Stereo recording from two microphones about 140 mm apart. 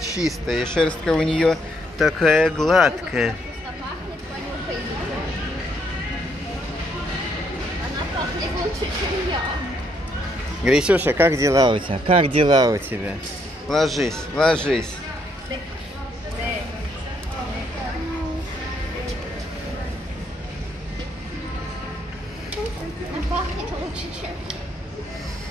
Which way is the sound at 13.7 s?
Centre (ahead or behind).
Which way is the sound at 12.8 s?
15° right (ahead or behind).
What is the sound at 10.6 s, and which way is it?
Speech, 5° right (ahead or behind).